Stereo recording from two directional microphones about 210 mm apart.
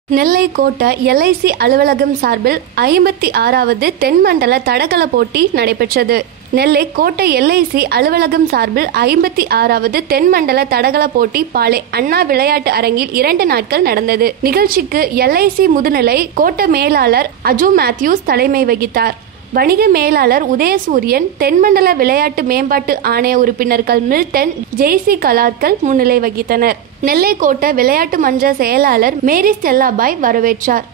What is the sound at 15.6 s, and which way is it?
A woman's voice, 45° right (ahead or behind).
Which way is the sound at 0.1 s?
45° right (ahead or behind).